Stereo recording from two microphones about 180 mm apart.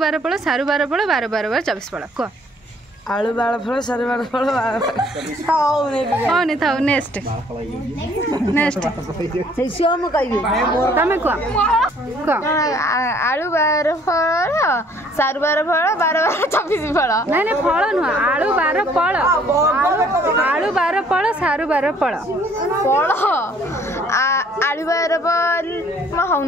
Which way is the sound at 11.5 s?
5° left (ahead or behind).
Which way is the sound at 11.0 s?
10° right (ahead or behind).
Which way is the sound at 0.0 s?
Centre (ahead or behind).